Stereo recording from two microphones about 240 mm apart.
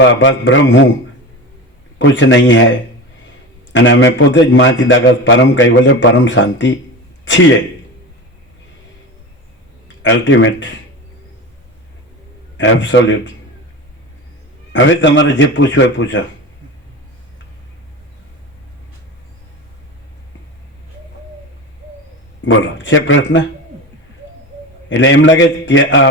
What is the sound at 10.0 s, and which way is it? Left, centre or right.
A man's voice, left.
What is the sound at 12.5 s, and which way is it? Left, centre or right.
A man's voice, left.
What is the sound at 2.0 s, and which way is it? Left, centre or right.
A man's voice, left.